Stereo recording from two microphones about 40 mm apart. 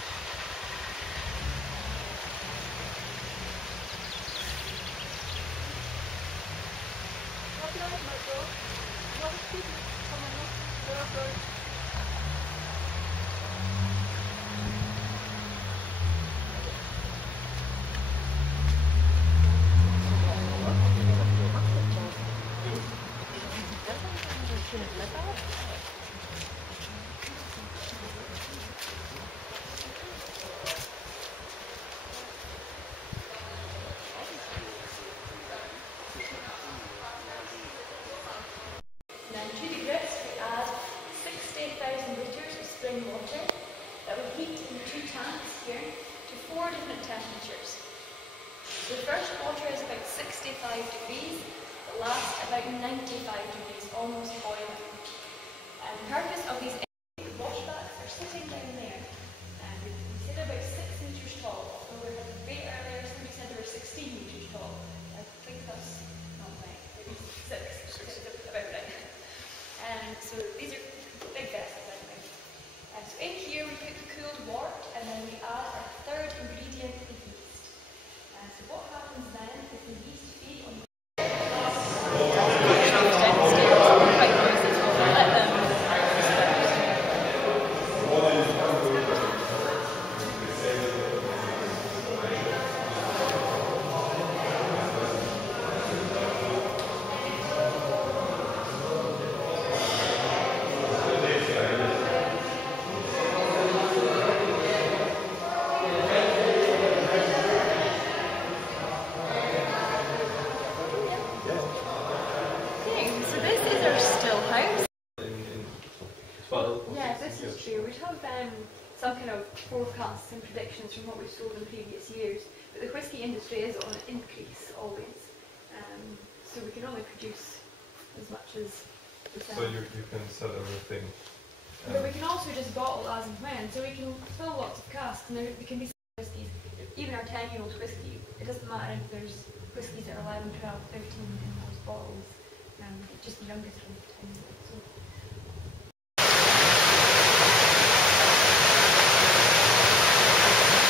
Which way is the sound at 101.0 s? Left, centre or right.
Centre.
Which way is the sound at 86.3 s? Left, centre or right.
Centre.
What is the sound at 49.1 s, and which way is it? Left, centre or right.
A woman's voice, centre.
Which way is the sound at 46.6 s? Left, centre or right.
Centre.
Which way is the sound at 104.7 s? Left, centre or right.
Centre.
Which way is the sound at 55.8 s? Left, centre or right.
Centre.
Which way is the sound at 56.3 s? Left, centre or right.
Centre.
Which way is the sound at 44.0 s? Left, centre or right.
Centre.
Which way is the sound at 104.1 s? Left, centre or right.
Centre.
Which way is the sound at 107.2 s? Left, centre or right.
Centre.